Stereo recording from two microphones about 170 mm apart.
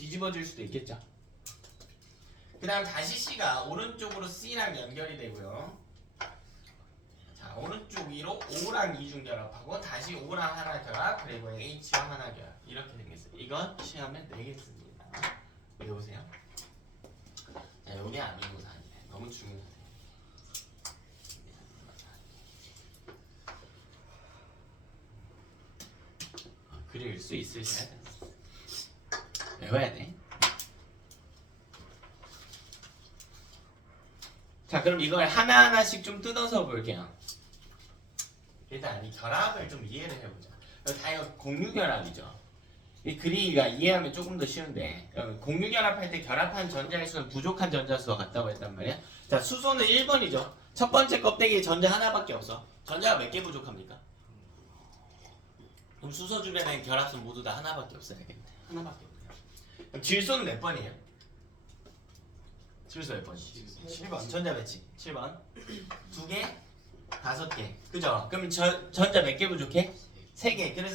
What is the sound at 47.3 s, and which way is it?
Speech, centre (ahead or behind).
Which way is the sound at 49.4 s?
20° right (ahead or behind).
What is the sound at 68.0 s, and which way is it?
Speech, centre (ahead or behind).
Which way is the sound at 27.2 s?
5° right (ahead or behind).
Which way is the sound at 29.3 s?
5° right (ahead or behind).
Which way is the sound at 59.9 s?
10° left (ahead or behind).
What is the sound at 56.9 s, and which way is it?
Speech, 35° right (ahead or behind).